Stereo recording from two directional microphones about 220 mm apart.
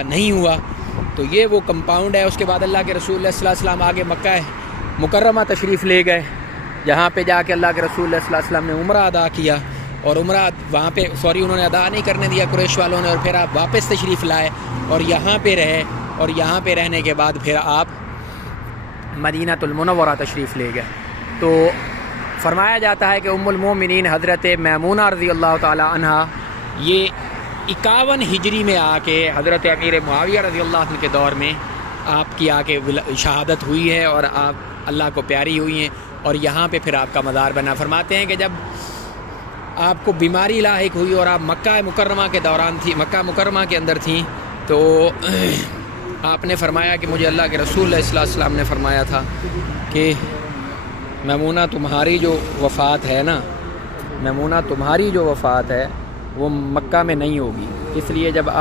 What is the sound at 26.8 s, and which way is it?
Speech, 30° left (ahead or behind).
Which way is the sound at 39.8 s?
40° left (ahead or behind).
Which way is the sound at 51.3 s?
25° left (ahead or behind).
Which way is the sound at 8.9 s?
30° left (ahead or behind).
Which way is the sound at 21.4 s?
15° left (ahead or behind).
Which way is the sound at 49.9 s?
30° left (ahead or behind).